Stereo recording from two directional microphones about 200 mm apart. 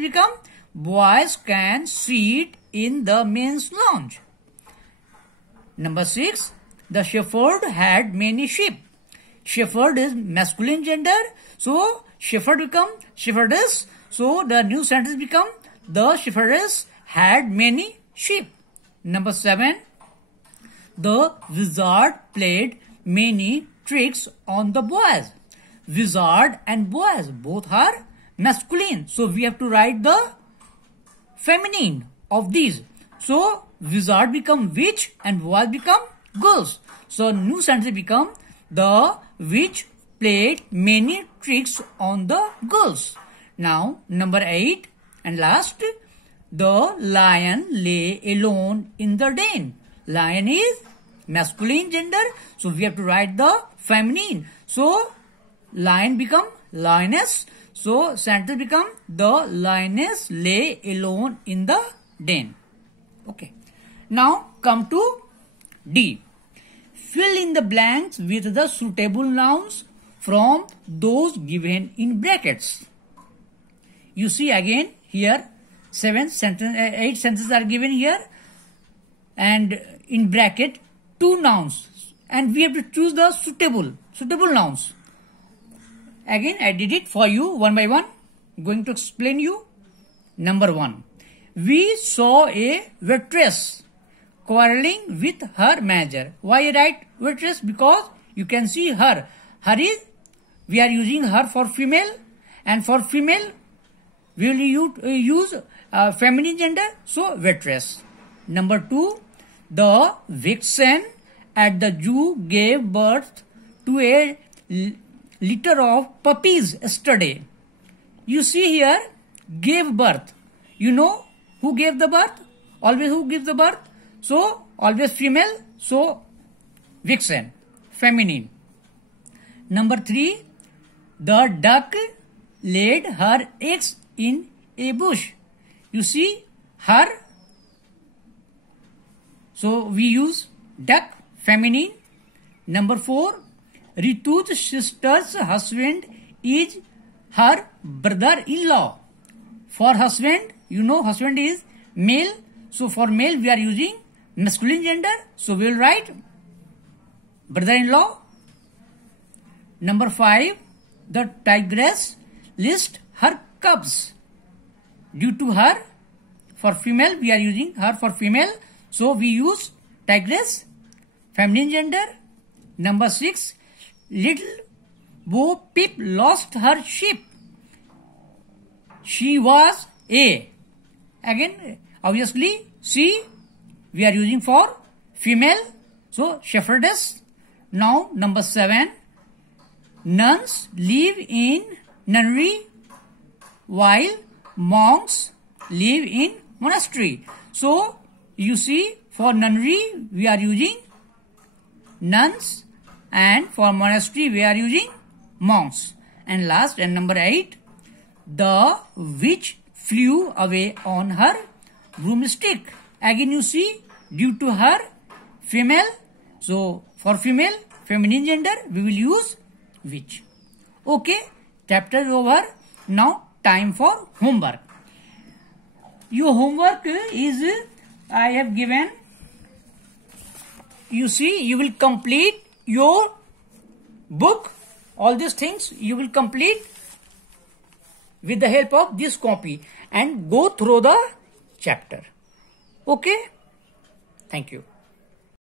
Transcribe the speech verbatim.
become boys can sit in the men's lounge. Number six, the shepherd had many sheep. Shepherd is masculine gender, so shepherd become shepherdess. So the new sentence become the shepherdess had many sheep. Number seven, the wizard played many tricks on the boys. Wizard and boys both are masculine, so we have to write the feminine of these. So wizard become witch and boys become girls. So new sentence become the witch played many tricks on the girls. Now number eight and last, the lion lay alone in the den. Lion is masculine gender, so we have to write the feminine. So lion become lioness. So sentence become the lioness lay alone in the den. Okay. Now come to D. Fill in the blanks with the suitable nouns from those given in brackets. You see again here seven sentence, uh, eight sentences are given here, and in bracket two nouns, and we have to choose the suitable suitable nouns. Again, I did it for you one by one. I'm going to explain you. Number one, we saw a waitress quarreling with her manager. Why I write waitress? Because you can see her. Her is, we are using her for female, and for female we will use uh, feminine gender, so waitress. Number two, the vixen at the zoo gave birth to a litter of puppies yesterday. You see here, gave birth. You know who gave the birth? Always who gives the birth? So always female, so vixen, feminine. Number three, the duck laid her eggs in a bush. You see her, so we use duck, feminine. Number four, Ritu's sister's husband is her brother-in-law. For husband, you know husband is male, so for male we are using masculine gender, so we will write brother-in-law. Number five, the tigress lists her cubs. Due to her, for female we are using her for female, so we use tigress, feminine gender. Number six, little Bo Peep lost her sheep. She was a. Again, obviously, she we are using for female, so shepherdess. Now, number seven, nuns live in nunnery while monks live in monastery. So, you see, for nunnery we are using nuns, and for monastery we are using monks. And last, and number eight, the witch flew away on her broomstick. Again you see, due to her female, so for female, feminine gender, we will use witch. Okay, chapter is over. Now time for homework. Your homework is, I have given, you see, you will complete your book. All these things you will complete with the help of this copy and go through the chapter. Okay? Thank you.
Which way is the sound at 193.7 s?
40° right (ahead or behind).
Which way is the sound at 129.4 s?
45° right (ahead or behind).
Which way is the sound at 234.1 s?
40° right (ahead or behind).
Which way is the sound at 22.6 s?
40° right (ahead or behind).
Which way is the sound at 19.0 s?
40° right (ahead or behind).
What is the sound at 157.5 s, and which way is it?
Speech, 40° right (ahead or behind).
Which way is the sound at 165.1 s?
40° right (ahead or behind).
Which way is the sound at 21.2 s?
40° right (ahead or behind).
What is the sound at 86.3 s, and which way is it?
Speech, 45° right (ahead or behind).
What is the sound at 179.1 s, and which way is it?
Speech, 40° right (ahead or behind).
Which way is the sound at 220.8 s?
40° right (ahead or behind).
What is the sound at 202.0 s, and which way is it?
Speech, 40° right (ahead or behind).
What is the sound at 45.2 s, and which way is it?
Speech, 40° right (ahead or behind).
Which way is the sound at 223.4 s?
40° right (ahead or behind).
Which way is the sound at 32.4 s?
40° right (ahead or behind).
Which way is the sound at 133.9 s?
40° right (ahead or behind).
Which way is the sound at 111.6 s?
40° right (ahead or behind).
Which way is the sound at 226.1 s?
40° right (ahead or behind).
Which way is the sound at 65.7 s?
35° right (ahead or behind).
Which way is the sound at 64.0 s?
25° right (ahead or behind).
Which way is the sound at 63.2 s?
40° right (ahead or behind).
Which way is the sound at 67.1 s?
35° right (ahead or behind).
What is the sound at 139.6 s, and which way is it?
Speech, 40° right (ahead or behind).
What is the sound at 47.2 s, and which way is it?
Speech, 40° right (ahead or behind).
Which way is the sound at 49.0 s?
40° right (ahead or behind).